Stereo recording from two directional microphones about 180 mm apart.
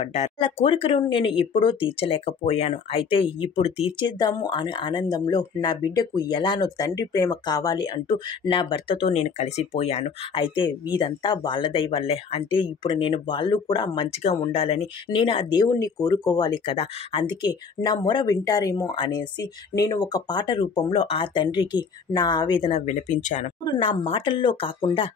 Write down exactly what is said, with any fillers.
పడ్డారు. వాళ్ళ కోరికను నేను ఎప్పుడూ తీర్చలేకపోయాను, అయితే ఇప్పుడు తీర్చేద్దాము అనే ఆనందంలో నా బిడ్డకు ఎలానో తండ్రి ప్రేమ కావాలి అంటూ నా భర్తతో నేను కలిసిపోయాను. అయితే ఇదంతా వాళ్ళ దయ వల్లే. అంటే ఇప్పుడు నేను వాళ్ళు కూడా మంచిగా ఉండాలని నేను ఆ దేవుణ్ణి కోరుకోవాలి కదా, అందుకే నా మొర వింటారేమో అనేసి నేను ఒక పాట రూపంలో ఆ తండ్రికి నా ఆవేదన విలపించాను. ఇప్పుడు నా మాటల్లో కాకుండా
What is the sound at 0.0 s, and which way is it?
Speech, 35° left (ahead or behind).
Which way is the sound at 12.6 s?
25° left (ahead or behind).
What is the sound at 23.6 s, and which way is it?
Speech, 25° left (ahead or behind).